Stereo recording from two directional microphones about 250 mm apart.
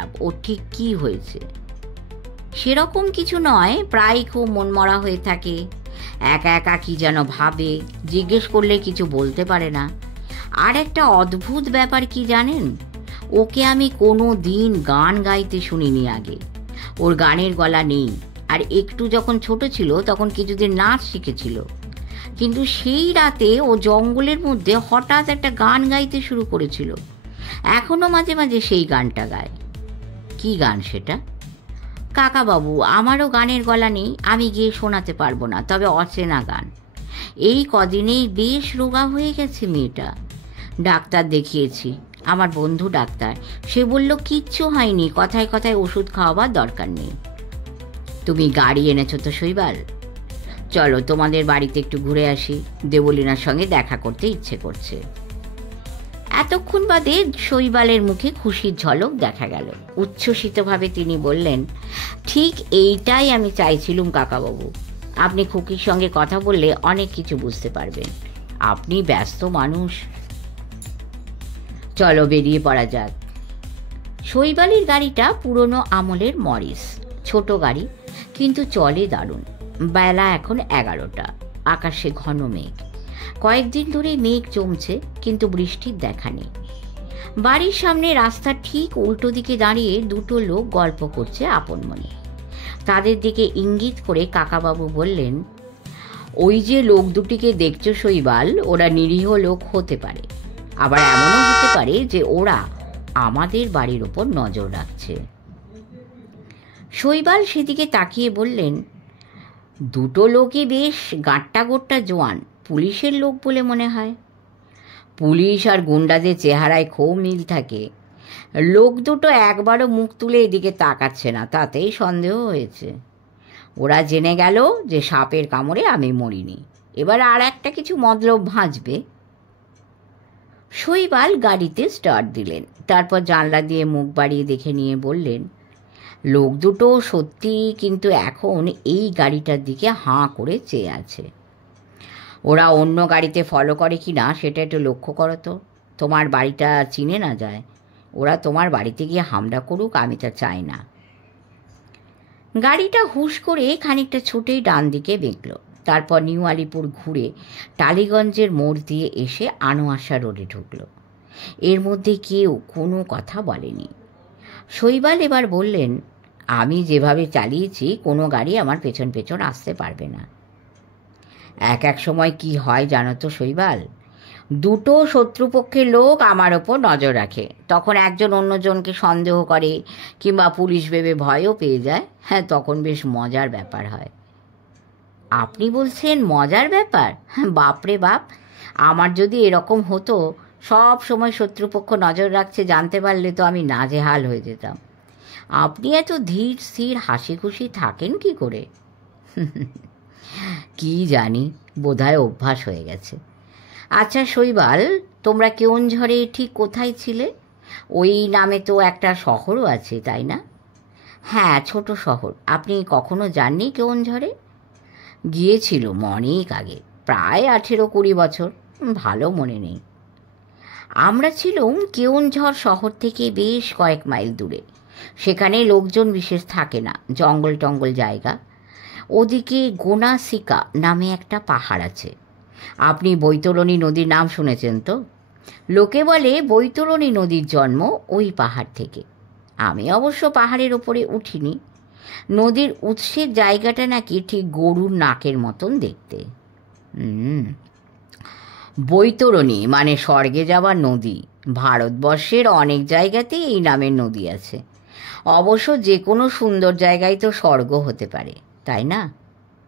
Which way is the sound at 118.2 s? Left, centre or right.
Right.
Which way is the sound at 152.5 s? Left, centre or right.
Right.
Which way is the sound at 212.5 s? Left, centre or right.
Right.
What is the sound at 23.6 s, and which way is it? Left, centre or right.
Speech, right.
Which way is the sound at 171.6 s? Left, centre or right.
Right.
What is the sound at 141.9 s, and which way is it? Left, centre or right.
Speech, right.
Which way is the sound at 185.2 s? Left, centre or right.
Right.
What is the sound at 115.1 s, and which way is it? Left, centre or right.
Speech, right.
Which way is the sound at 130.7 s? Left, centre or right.
Right.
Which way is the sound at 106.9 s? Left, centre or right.
Right.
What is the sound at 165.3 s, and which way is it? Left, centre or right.
Speech, right.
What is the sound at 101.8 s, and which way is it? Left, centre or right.
Speech, right.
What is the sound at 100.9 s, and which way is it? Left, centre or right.
Speech, centre.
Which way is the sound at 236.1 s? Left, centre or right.
Right.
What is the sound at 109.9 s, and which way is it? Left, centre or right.
Speech, right.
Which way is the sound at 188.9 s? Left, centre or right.
Right.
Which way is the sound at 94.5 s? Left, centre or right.
Right.